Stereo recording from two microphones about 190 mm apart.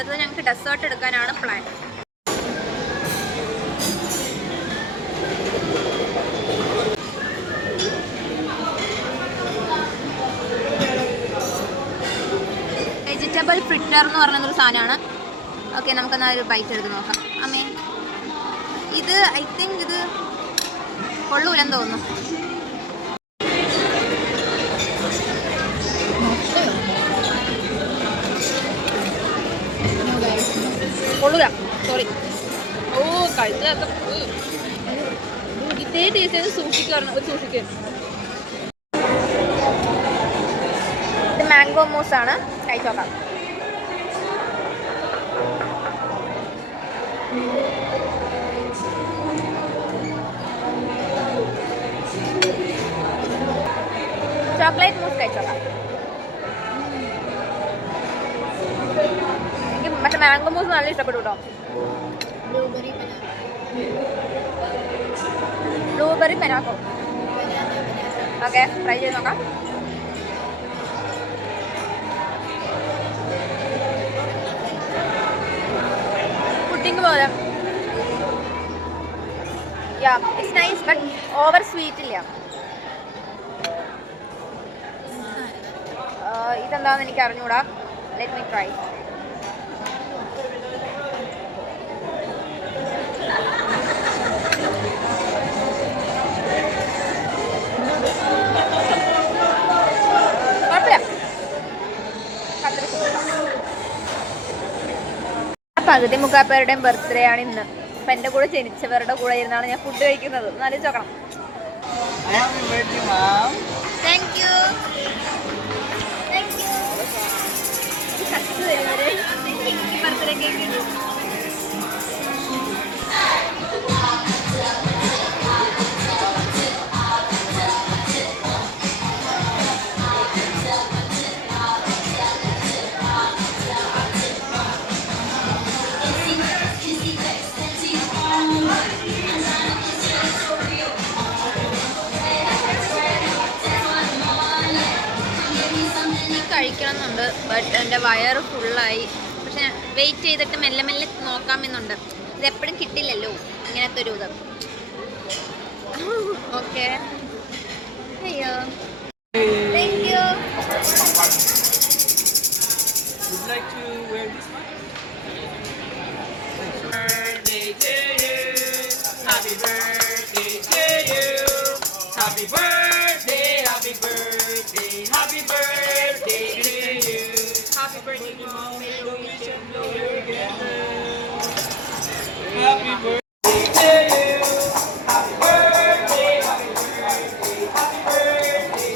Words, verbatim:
അത് ഞങ്ങൾക്ക് ഡെസേർട്ട് എടുക്കാനാണ് പ്ലാൻ. വെജിറ്റബിൾ ഫ്രിറ്റർ എന്ന് പറയുന്നൊരു സാധനമാണ്. ഓക്കെ, നമുക്കെന്നാൽ ഒരു ബൈറ്റ് എടുത്ത് നോക്കാം. അമ്മേ, ഇത് ഐ തിങ്ക് ഇത് കൊള്ളൂലെന്ന് തോന്നുന്നു. കൊള്ളൂല, സോറി. ഓ, കഴിച്ചതൊക്കെ ഇതേ ടേസ്റ്റ് സൂക്ഷിക്കാറുണ്ട്. ഒരു സൂക്ഷിക്കുക. ഇത് മാംഗോ മൂസാണ്, കഴിച്ചോക്കാം. ചോക്ലേറ്റ് മൂസ് കഴിച്ചോക്കാം. എനിക്ക് മറ്റേ മാംഗോ മൂസ് നല്ല ഇഷ്ടപ്പെട്ടു കേട്ടോ. ബ്ലൂബെറി പെനാക്കോ. ഓക്കെ, ട്രൈ ചെയ്ത് നോക്കാം. പുഡിംഗ് പോലെ. യാ, it's nice but over sweet ഇല്ല. ഇതെന്താണെന്ന് എനിക്ക് അറിഞ്ഞൂടാ. Let me try. പകുതി മുക്കാൽ പേരുടെയും ബർത്ത്ഡേ ആണ് ഇന്ന്. അപ്പം എൻ്റെ കൂടെ ജനിച്ചവരുടെ കൂടെ ഇരുന്നാണ് ഞാൻ ഫുഡ് കഴിക്കുന്നത്. നല്ല ചോക്കണം. Thank you. Birthday cake കഴിക്കണമെന്നുണ്ട്. But എൻ്റെ വയറ് ഫുള്ളായി. പക്ഷെ വെയിറ്റ് ചെയ്തിട്ട് മെല്ലെ മെല്ലെ നോക്കാമെന്നുണ്ട്. ഇതെപ്പോഴും കിട്ടില്ലല്ലോ ഇങ്ങനത്തെ ഒരു ഇത്. ഓക്കെ, അയ്യോ thank you. Happy birthday to you. Happy birthday, happy birthday, happy birthday to you. Happy birthday, mom. May you wish and blow your candle. Happy birthday to you. Happy birthday, happy birthday, happy birthday.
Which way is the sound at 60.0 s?
5° right (ahead or behind).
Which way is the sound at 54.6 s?
10° right (ahead or behind).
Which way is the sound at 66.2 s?
10° right (ahead or behind).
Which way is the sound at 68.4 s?
5° left (ahead or behind).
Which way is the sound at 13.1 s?
10° right (ahead or behind).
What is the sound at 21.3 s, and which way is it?
A woman's voice, 15° right (ahead or behind).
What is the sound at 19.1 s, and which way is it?
A woman's voice, 15° right (ahead or behind).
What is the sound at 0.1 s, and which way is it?
A woman's voice, 5° left (ahead or behind).